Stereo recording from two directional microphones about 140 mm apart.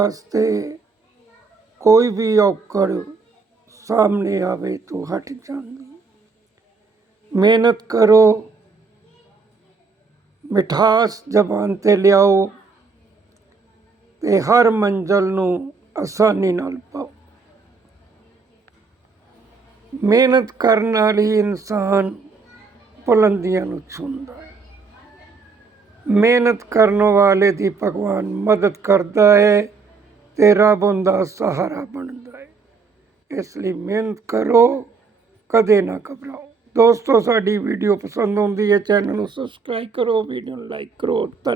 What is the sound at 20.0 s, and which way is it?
Speech, 25° right (ahead or behind).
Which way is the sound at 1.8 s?
25° right (ahead or behind).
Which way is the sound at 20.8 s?
25° right (ahead or behind).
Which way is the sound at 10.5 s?
25° right (ahead or behind).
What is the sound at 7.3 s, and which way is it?
Speech, 30° right (ahead or behind).